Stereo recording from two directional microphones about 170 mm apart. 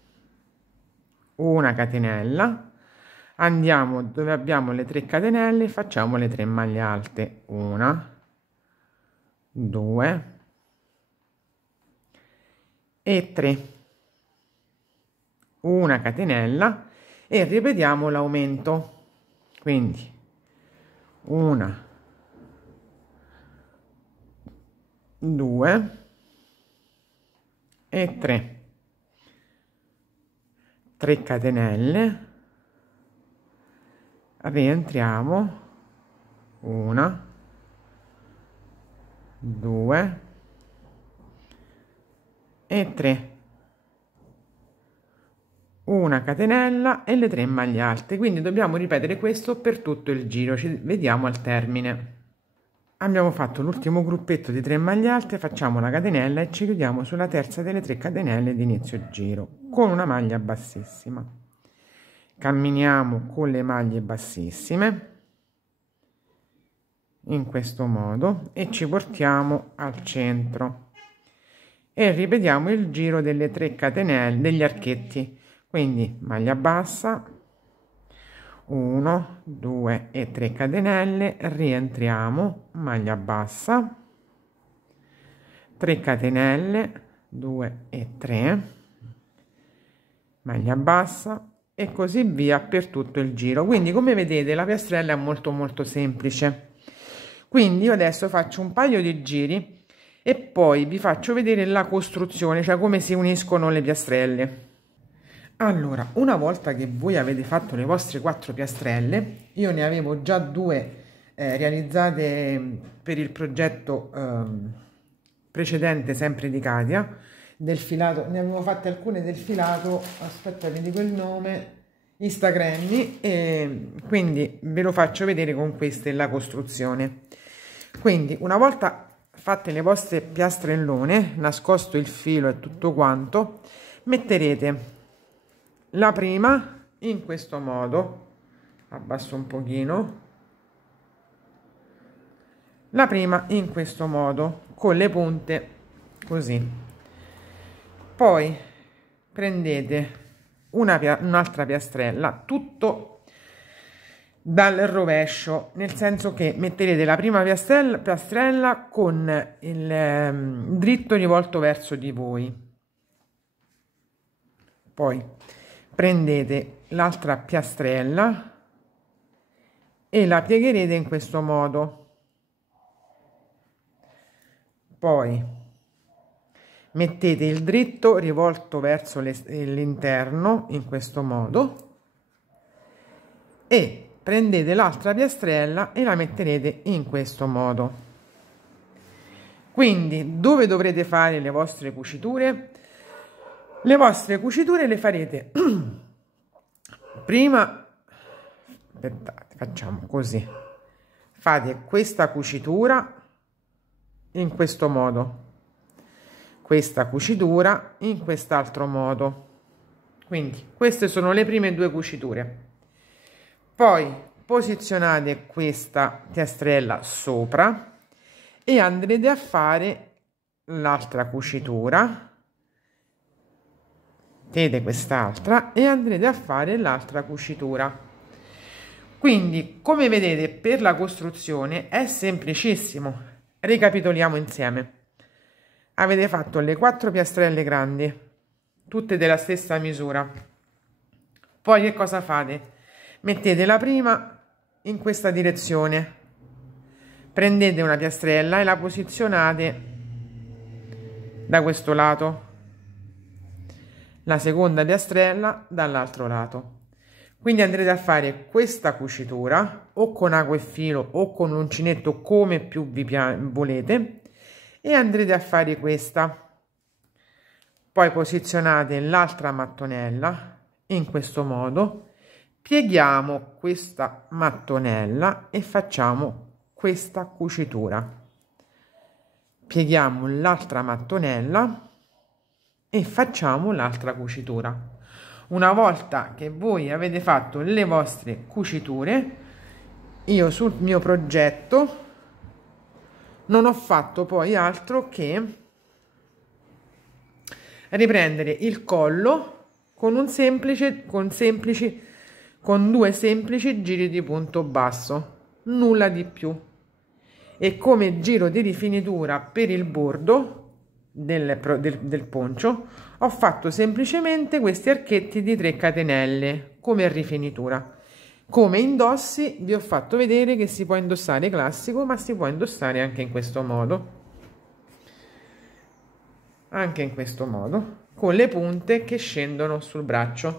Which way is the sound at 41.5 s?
10° right (ahead or behind).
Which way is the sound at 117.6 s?
30° right (ahead or behind).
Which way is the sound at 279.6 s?
25° right (ahead or behind).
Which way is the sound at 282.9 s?
20° right (ahead or behind).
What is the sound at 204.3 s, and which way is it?
Speech, 20° right (ahead or behind).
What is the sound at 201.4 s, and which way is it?
Speech, 15° right (ahead or behind).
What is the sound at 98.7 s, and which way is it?
Speech, 15° right (ahead or behind).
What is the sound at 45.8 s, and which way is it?
Speech, 15° right (ahead or behind).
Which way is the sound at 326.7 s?
5° right (ahead or behind).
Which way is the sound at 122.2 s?
40° right (ahead or behind).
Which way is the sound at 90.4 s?
10° right (ahead or behind).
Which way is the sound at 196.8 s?
10° right (ahead or behind).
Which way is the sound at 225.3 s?
20° right (ahead or behind).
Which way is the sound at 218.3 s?
25° right (ahead or behind).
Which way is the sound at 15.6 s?
15° right (ahead or behind).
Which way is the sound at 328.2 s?
Centre (ahead or behind).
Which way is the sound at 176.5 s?
15° right (ahead or behind).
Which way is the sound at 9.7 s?
15° right (ahead or behind).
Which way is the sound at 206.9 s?
20° right (ahead or behind).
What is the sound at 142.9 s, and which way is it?
Speech, 10° right (ahead or behind).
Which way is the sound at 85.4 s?
10° right (ahead or behind).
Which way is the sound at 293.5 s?
40° right (ahead or behind).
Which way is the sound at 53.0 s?
10° right (ahead or behind).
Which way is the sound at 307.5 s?
10° right (ahead or behind).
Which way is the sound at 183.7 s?
20° right (ahead or behind).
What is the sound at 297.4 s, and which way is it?
A man's voice, 5° right (ahead or behind).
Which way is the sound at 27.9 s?
10° right (ahead or behind).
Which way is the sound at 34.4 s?
15° right (ahead or behind).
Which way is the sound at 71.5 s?
10° right (ahead or behind).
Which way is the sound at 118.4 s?
45° right (ahead or behind).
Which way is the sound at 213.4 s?
10° right (ahead or behind).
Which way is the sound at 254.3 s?
30° right (ahead or behind).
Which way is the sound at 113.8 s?
20° right (ahead or behind).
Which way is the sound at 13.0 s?
15° right (ahead or behind).